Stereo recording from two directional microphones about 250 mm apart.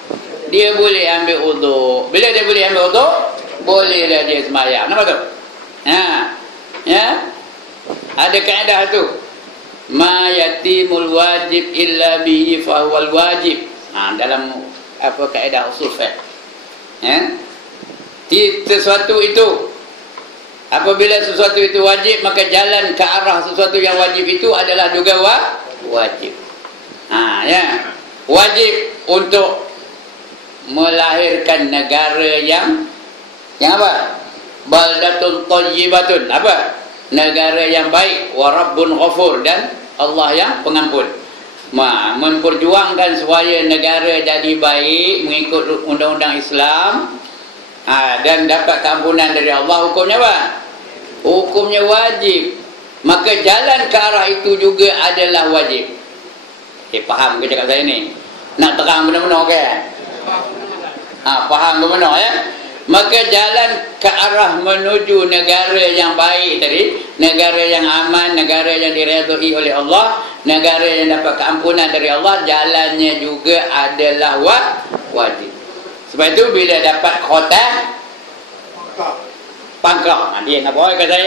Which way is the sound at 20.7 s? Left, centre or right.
Right.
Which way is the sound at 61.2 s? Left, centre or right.
Centre.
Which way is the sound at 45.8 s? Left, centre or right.
Right.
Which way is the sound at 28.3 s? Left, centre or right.
Right.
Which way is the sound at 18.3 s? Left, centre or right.
Right.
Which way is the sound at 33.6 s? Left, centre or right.
Centre.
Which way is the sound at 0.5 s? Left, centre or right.
Right.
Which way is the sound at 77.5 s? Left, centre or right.
Centre.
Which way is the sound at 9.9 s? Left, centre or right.
Right.